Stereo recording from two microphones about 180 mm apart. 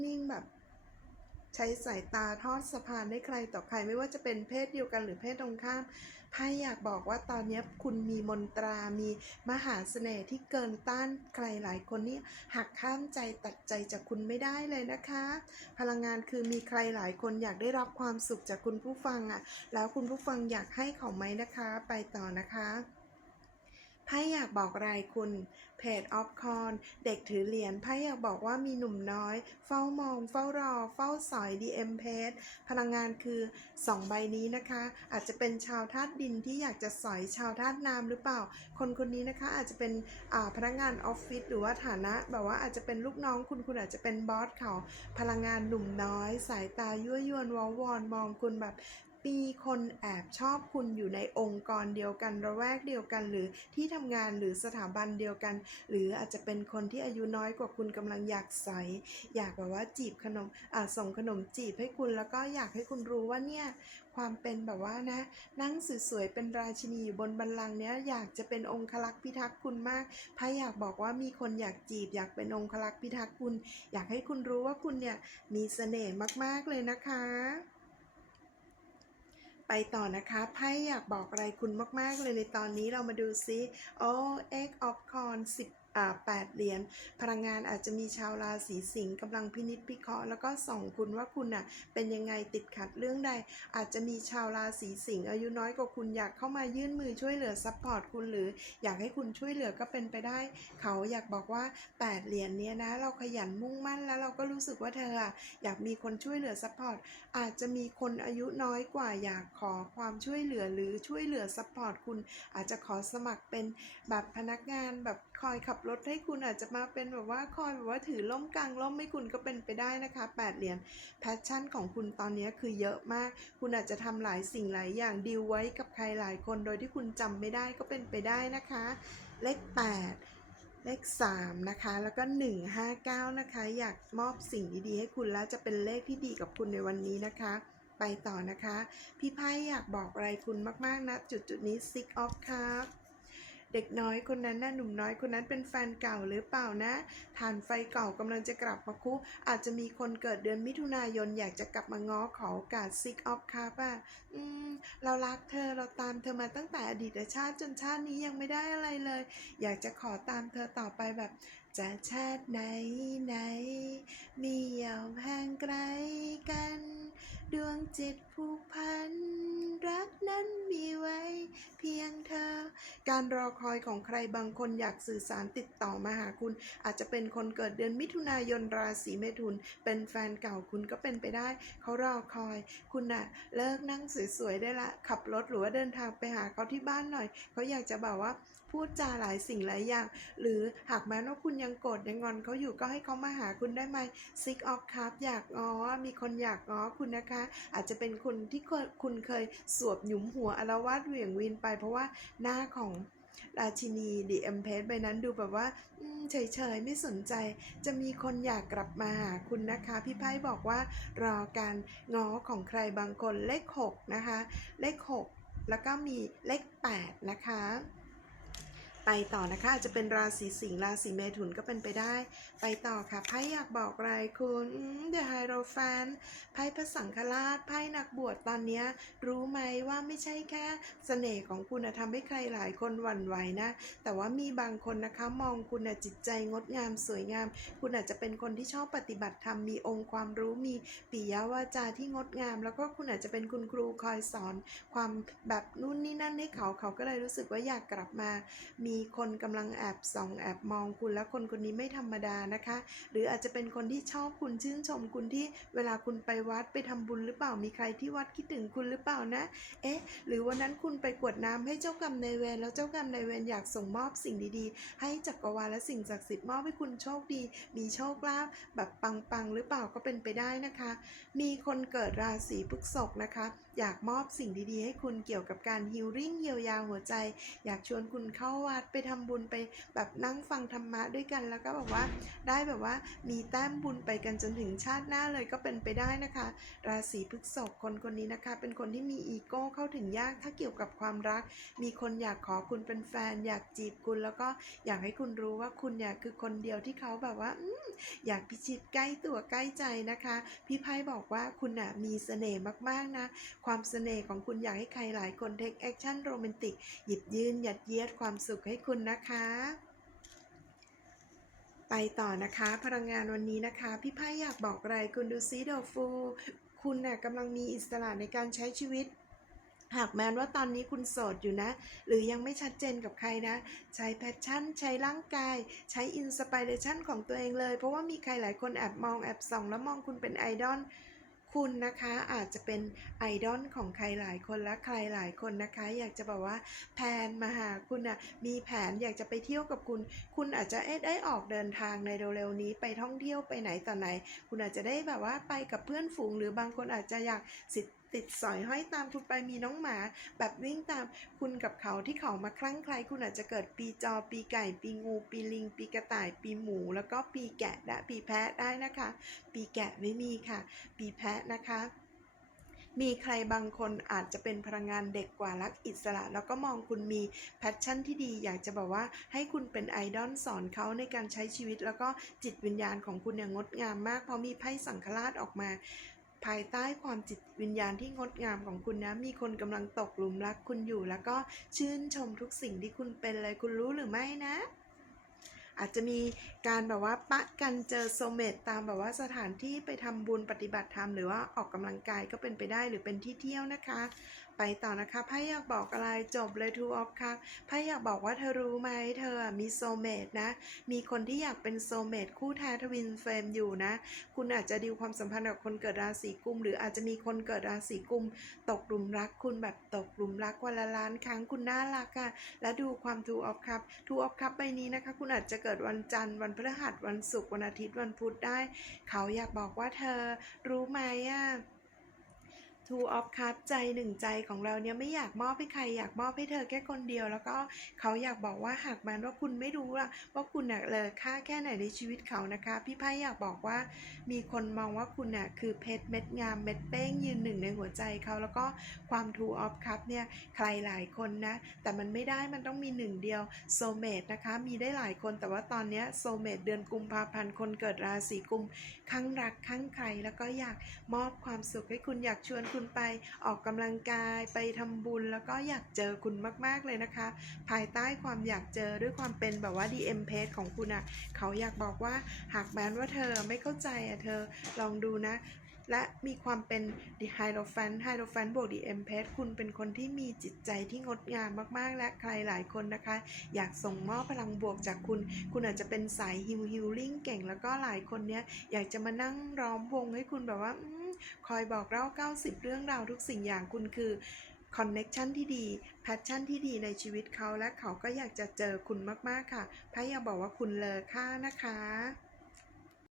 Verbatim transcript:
นิ่งแบบใช้สายตาทอดสะพานให้ใครต่อใครไม่ว่าจะเป็นเพศเดียวกันหรือเพศตรงข้ามไพ่อยากบอกว่าตอนนี้คุณมีมนตรามีมหาเสน่ห์ที่เกินต้านใครหลายคนนี่หักข้ามใจตัดใจจากคุณไม่ได้เลยนะคะพลังงานคือมีใครหลายคนอยากได้รับความสุขจากคุณผู้ฟังอ่ะแล้วคุณผู้ฟังอยากให้เขาไหมนะคะไปต่อนะคะไพ่อยากบอกรายคุณเพจออฟคอนเด็กถือเหรียญไพ่อยากบอกว่ามีหนุ่มน้อยเฝ้ามองเฝ้ารอเฝ้าสอย ดี เอ็ม เพจพลังงานคือสองใบนี้นะคะอาจจะเป็นชาวธาตุดินที่อยากจะสอยชาวธาตุน้ำหรือเปล่าคนคนนี้นะคะอาจจะเป็นพนักงานออฟฟิศหรือว่าฐานะแบบว่าอาจจะเป็นลูกน้องคุณคุณอาจจะเป็นบอสเขาพลังงานหนุ่มน้อยสายตายั่วยวนวอวอนมองคุณแบบมีคนแอบชอบคุณอยู่ในองค์กรเดียวกันระแวกเดียวกันหรือที่ทำงานหรือสถาบันเดียวกันหรืออาจจะเป็นคนที่อายุน้อยกว่าคุณกำลังอยากใส่อยากแบบว่าจีบขนมอ่าส่งขนมจีบให้คุณแล้วก็อยากให้คุณรู้ว่าเนี่ยความเป็นแบบว่านะนั่งสวยๆเป็นราชินีอยู่บนบัลลังก์เนี้ยอยากจะเป็นองครักษ์พิทักษ์คุณมากไพ่อยากบอกว่ามีคนอยากจีบอยากเป็นองครักษ์พิทักษ์คุณอยากให้คุณรู้ว่าคุณเนี่ยมีเสน่ห์มากๆเลยนะคะไปต่อนะคะไพ่อยากบอกอะไรคุณมากๆเลยในตอนนี้เรามาดูซิโอ้ Eight of Wands สิบอ่าแปดเหรียญพลังงานอาจจะมีชาวราศีสิงห์กำลังพินิจพิเคราะห์แล้วก็ส่องคุณว่าคุณน่ะเป็นยังไงติดขัดเรื่องใดอาจจะมีชาวราศีสิงห์อายุน้อยกว่าคุณอยากเข้ามายื่นมือช่วยเหลือซัพพอร์ตคุณหรืออยากให้คุณช่วยเหลือก็เป็นไปได้เขาอยากบอกว่าแปดเหรียญเนี้ยนะเราขยันมุ่งมั่นแล้วเราก็รู้สึกว่าเธออยากมีคนช่วยเหลือซัพพอร์ตอาจจะมีคนอายุน้อยกว่าอยากขอความช่วยเหลือหรือช่วยเหลือซัพพอร์ตคุณอาจจะขอสมัครเป็นแบบพนักงานแบบคอยขับรถให้คุณอาจจะมาเป็นแบบว่าคอยแบบว่าถือล่มกลางล่มให้คุณก็เป็นไปได้นะคะแปดเหรียญแพชชั่นของคุณตอนนี้คือเยอะมากคุณอาจจะทำหลายสิ่งหลายอย่างดีลไว้กับใครหลายคนโดยที่คุณจำไม่ได้ก็เป็นไปได้นะคะเลขแปดเลขสามนะคะแล้วก็หนึ่ง ห้า เก้านะคะอยากมอบสิ่งดีๆให้คุณแล้วจะเป็นเลขที่ดีกับคุณในวันนี้นะคะไปต่อนะคะพี่ไพ่อยากบอกอะไรคุณมากๆนะจุดๆนี้ Six of Cupsเด็กน้อยคนนั้นนะหนุ่มน้อยคนนั้นเป็นแฟนเก่าหรือเปล่านะฐานไฟเก่ากำลังจะกลับมาคุอาจจะมีคนเกิดเดือนมิถุนายนอยากจะกลับมาง้อขอโอกาส Six of Cups อ่ะอืมเรารักเธอเราตามเธอมาตั้งแต่อดีตชาติจนชาตินี้ยังไม่ได้อะไรเลยอยากจะขอตามเธอต่อไปแบบจะชาติไหนไหนมียาวห่างไกลกันดวงจิตผูกพันรักนั้นมีไว้เพียงเธอการรอคอยของใครบางคนอยากสื่อสารติดต่อมาหาคุณอาจจะเป็นคนเกิดเดือนมิถุนายนราศีเมถุนเป็นแฟนเก่าคุณก็เป็นไปได้เขารอคอยคุณน่ะเลิกนั่งสวยๆได้ละขับรถหรือว่าเดินทางไปหาเขาที่บ้านหน่อยเขาอยากจะบอกว่าพูดจาหลายสิ่งหลายอย่างหรือหากแม้ว่าคุณยังโกรธยังงอนเขาอยู่ก็ให้เขามาหาคุณได้ไหม Six of Cups อยากง้อมีคนอยากง้อคุณนะคะอาจจะเป็นคนที่คุณเคยสวบหยุมหัวอาละวาดเหวี่ยงวีนไปเพราะว่าหน้าของราชินีดีเอ็มเพสใบนั้นดูแบบว่าเฉยๆไม่สนใจจะมีคนอยากกลับมาหาคุณนะคะพี่ไพ่บอกว่ารอการง้อของใครบางคนเลขหกนะคะเลขหกแล้วก็มีเลขแปดนะคะไปต่อนะคะอาจจะเป็นราศีสิงห์ราศีเมถุนก็เป็นไปได้ไปต่อค่ะไพ่อยากบอกอะไรคุณเดอะไฮโรแฟนไพ่พระสังฆราชไพ่นักบวชตอนนี้รู้ไหมว่าไม่ใช่แค่เสน่ห์ของคุณทำให้ใครหลายคนหวั่นไหวนะแต่ว่ามีบางคนนะคะมองคุณจิตใจงดงามสวยงามคุณอาจจะเป็นคนที่ชอบปฏิบัติธรรมมีองค์ความรู้มีปิยวาจาที่งดงามแล้วก็คุณอาจจะเป็นคุณครูคอยสอนความแบบนู่นนี่นั่นให้เขาเขาก็เลยรู้สึกว่าอยากกลับมามีคนกำลังแอบส่องแอบมองคุณแล้วคนคนนี้ไม่ธรรมดานะคะ หรืออาจจะเป็นคนที่ชอบคุณชื่นชมคุณที่เวลาคุณไปวัดไปทำบุญหรือเปล่ามีใครที่วัดคิดถึงคุณหรือเปล่านะเอ๊ะหรือวันนั้นคุณไปกรวดน้ำให้เจ้ากรรมนายเวรแล้วเจ้ากรรมนายเวรอยากส่งมอบสิ่งดีๆให้จักรวาลและสิ่งศักดิ์สิทธิ์มอบให้คุณโชคดีมีโชคลาภแบบปังๆหรือเปล่าก็เป็นไปได้นะคะมีคนเกิดราศีพฤษภนะคะอยากมอบสิ่งดีๆให้คุณเกี่ยวกับการฮีลลิ่งเยียวยาหัวใจอยากชวนคุณเข้าวัดไปทำบุญไปแบบนั่งฟังธรรมะด้วยกันแล้วก็แบบว่าได้แบบว่ามีแต้มบุญไปกันจนถึงชาติหน้าเลยก็เป็นไปได้นะคะราศีพฤษภคนคนนี้นะคะเป็นคนที่มีอีโก้เข้าถึงยากถ้าเกี่ยวกับความรักมีคนอยากขอคุณเป็นแฟนอยากจีบคุณแล้วก็อยากให้คุณรู้ว่าคุณเนี่ยคือคนเดียวที่เขาแบบว่าอืมอยากพิชิตใกล้ตัวใกล้ใจนะคะพี่ไพ่บอกว่าคุณน่ะมีเสน่ห์มากๆนะความเสน่ห์ของคุณอยากให้ใครหลายคนเทคแอคชั่นโรแมนติกหยิบยื่นยัดเยียดความสุขให้คุณนะคะไปต่อนะคะพลังงานวันนี้นะคะพี่ไพ่อยากบอกอะไรคุณดูซิโดฟูคุณน่ะกำลังมีอิสระในการใช้ชีวิตหากแม้ว่าตอนนี้คุณโสดอยู่นะหรือยังไม่ชัดเจนกับใครนะใช้แพชชั่นใช้ร่างกายใช้อินสปิเรชันของตัวเองเลยเพราะว่ามีใครหลายคนแอบมองแอบส่องแล้วมองคุณเป็นไอดอลคุณนะคะอาจจะเป็นไอดอลของใครหลายคนและใครหลายคนนะคะอยากจะบอกว่าแผนมาหาคุณนะมีแผนอยากจะไปเที่ยวกับคุณคุณอาจจะได้ออกเดินทางในเร็วๆนี้ไปท่องเที่ยวไปไหนต่อไหนคุณอาจจะได้แบบว่าไปกับเพื่อนฝูงหรือบางคนอาจจะอยากสิทธิ์ติดสอยห้อยตามคุณไปมีน้องหมาแบบวิ่งตามคุณกับเขาที่เขามาคลั่งไคล้คุณอาจจะเกิดปีจอปีไก่ปีงูปีลิงปีกระต่ายปีหมูแล้วก็ปีแกะและปีแพะได้นะคะปีแกะไม่มีค่ะปีแพะนะคะมีใครบางคนอาจจะเป็นพลังงานเด็กกว่ารักอิสระแล้วก็มองคุณมีแพชชั่นที่ดีอยากจะบอกว่าให้คุณเป็นไอดอลสอนเขาในการใช้ชีวิตแล้วก็จิตวิญญาณของคุณเนี่ยงดงามมากเพราะมีไพ่สังฆราชออกมาภายใต้ความจิตวิญญาณที่งดงามของคุณนะมีคนกำลังตกหลุมรักคุณอยู่แล้วก็ชื่นชมทุกสิ่งที่คุณเป็นเลยคุณรู้หรือไม่นะอาจจะมีการแบบว่าปะกันเจอโซเมตตามแบบว่าสถานที่ไปทำบุญปฏิบัติธรรมหรือว่าออกกำลังกายก็เป็นไปได้หรือเป็นที่เที่ยวนะคะไปต่อนะคะไพ่อยากบอกอะไรจบเลยทูออฟคัพไพ่อยากบอกว่าเธอรู้ไหมเธอมีโซเมตนะมีคนที่อยากเป็นโซเมตคู่แท้ทวินเฟรมอยู่นะคุณอาจจะดีลความสัมพันธ์กับคนเกิดราศีกุมหรืออาจจะมีคนเกิดราศีกุมตกหลุมรักคุณแบบตกหลุมรักวันละล้านครั้งคุณน่ารักค่ะและดูความทูออฟคัพทูออฟคัพใบนี้นะคะคุณอาจจะเกิดวันจันทร์วันพฤหัสวันศุกร์วันอาทิตย์วันพุธได้เขาอยากบอกว่าเธอรู้ไหมอ่ะTwo of Cups ใจหนึ่งใจของเราเนี่ยไม่อยากมอบให้ใครอยากมอบให้เธอแค่คนเดียวแล้วก็เขาอยากบอกว่าหากมันว่าคุณไม่รู้ล่ะว่าคุณน่ะเลอค่าแค่ไหนในชีวิตเขานะคะพี่ไพ่อยากบอกว่ามีคนมองว่าคุณน่ะคือเพชรเม็ดงามเม็ดเป้งยืนหนึ่งในหัวใจเขาแล้วก็ความ Two of Cups เนี่ยใครหลายคนนะแต่มันไม่ได้มันต้องมีหนึ่งเดียวโซเมตนะคะมีได้หลายคนแต่ว่าตอนนี้โซเมตเดือนกุมภาพันธ์คนเกิดราศีกุมข้างรักข้างใครแล้วก็อยากมอบความสุขให้คุณอยากชวนคุณไปออกกำลังกายไปทำบุญแล้วก็อยากเจอคุณมากๆเลยนะคะภายใต้ความอยากเจอด้วยความเป็นแบบว่า ดี เอ็ม Page ของคุณอ่ะเขาอยากบอกว่าหากแม้ว่าเธอไม่เข้าใจอ่ะเธอลองดูนะและมีความเป็น The Hierophant Hierophant บวก ดี เอ็ม Page คุณเป็นคนที่มีจิตใจที่งดงามมากๆและใครหลายคนนะคะอยากส่งมอบพลังบวกจากคุณคุณอาจจะเป็นสายฮิลฮิลลิ่งเก่งแล้วก็หลายคนเนี้ยอยากจะมานั่งล้อมวงให้คุณแบบว่าคอยบอกเล่าเก้าสิบเรื่องราวทุกสิ่งอย่างคุณคือคอนเนคชั่นที่ดีแพชชั่นที่ดีในชีวิตเขาและเขาก็อยากจะเจอคุณมากๆค่ะไพ่อยากบอกว่าคุณเลอค่านะคะ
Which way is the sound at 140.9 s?
25° right (ahead or behind).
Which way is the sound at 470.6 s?
20° right (ahead or behind).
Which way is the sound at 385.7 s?
20° right (ahead or behind).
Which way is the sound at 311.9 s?
20° right (ahead or behind).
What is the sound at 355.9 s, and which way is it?
A woman's voice, 20° right (ahead or behind).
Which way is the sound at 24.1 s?
25° right (ahead or behind).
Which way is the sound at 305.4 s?
25° right (ahead or behind).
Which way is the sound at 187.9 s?
25° right (ahead or behind).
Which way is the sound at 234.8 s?
25° right (ahead or behind).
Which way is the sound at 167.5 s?
25° right (ahead or behind).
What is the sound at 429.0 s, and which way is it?
A woman's voice, 20° right (ahead or behind).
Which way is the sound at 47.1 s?
25° right (ahead or behind).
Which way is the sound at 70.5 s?
25° right (ahead or behind).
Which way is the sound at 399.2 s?
25° right (ahead or behind).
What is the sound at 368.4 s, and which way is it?
A woman's voice, 20° right (ahead or behind).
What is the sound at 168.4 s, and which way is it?
Child singing, 30° right (ahead or behind).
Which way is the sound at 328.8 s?
20° right (ahead or behind).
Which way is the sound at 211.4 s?
25° right (ahead or behind).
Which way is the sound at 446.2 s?
20° right (ahead or behind).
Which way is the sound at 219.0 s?
25° right (ahead or behind).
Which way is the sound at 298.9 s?
25° right (ahead or behind).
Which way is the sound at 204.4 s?
25° right (ahead or behind).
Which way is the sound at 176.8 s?
25° right (ahead or behind).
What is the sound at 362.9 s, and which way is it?
A woman's voice, 25° right (ahead or behind).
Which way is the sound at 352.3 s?
25° right (ahead or behind).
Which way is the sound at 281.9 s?
25° right (ahead or behind).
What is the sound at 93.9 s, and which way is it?
A woman's voice, 25° right (ahead or behind).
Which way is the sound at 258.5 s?
25° right (ahead or behind).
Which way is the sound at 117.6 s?
25° right (ahead or behind).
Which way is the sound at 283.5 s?
25° right (ahead or behind).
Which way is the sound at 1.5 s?
20° right (ahead or behind).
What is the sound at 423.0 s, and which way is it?
A woman's voice, 20° right (ahead or behind).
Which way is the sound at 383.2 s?
25° right (ahead or behind).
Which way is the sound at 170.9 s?
25° right (ahead or behind).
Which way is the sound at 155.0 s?
25° right (ahead or behind).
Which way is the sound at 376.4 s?
25° right (ahead or behind).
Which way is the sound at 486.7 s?
20° right (ahead or behind).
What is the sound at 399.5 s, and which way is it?
A woman's voice, 15° right (ahead or behind).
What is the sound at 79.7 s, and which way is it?
Speech, 25° right (ahead or behind).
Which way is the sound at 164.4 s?
30° right (ahead or behind).